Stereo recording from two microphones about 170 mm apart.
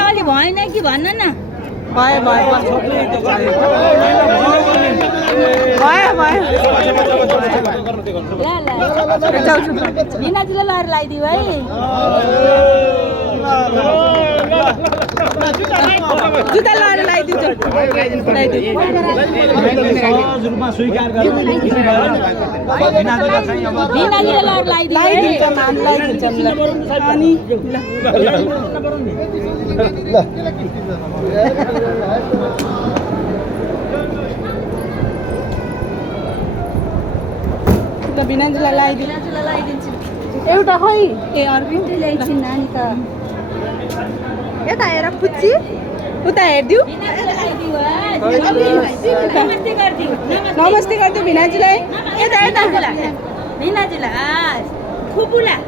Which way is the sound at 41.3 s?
30° left (ahead or behind).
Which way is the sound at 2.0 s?
20° left (ahead or behind).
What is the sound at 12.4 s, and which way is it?
Speech, 45° left (ahead or behind).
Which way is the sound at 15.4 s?
30° left (ahead or behind).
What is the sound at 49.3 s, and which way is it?
Speech, 40° left (ahead or behind).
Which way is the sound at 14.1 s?
45° left (ahead or behind).